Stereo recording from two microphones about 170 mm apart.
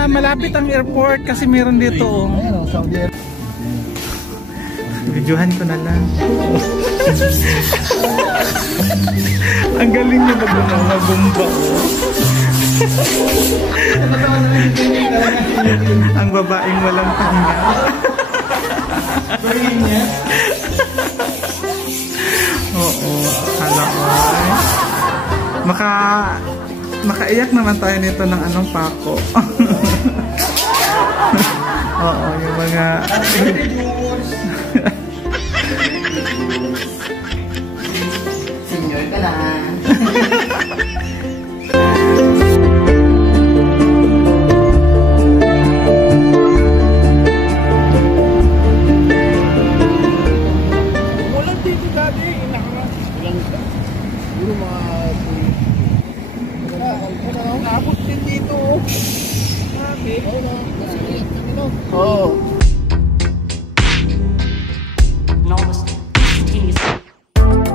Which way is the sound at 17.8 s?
10° left (ahead or behind).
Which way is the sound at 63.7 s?
Centre (ahead or behind).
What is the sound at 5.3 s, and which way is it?
Speech, 5° right (ahead or behind).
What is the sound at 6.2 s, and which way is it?
Music, centre (ahead or behind).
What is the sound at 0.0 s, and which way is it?
Speech, 90° left.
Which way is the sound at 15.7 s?
15° left (ahead or behind).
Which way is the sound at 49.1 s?
Centre (ahead or behind).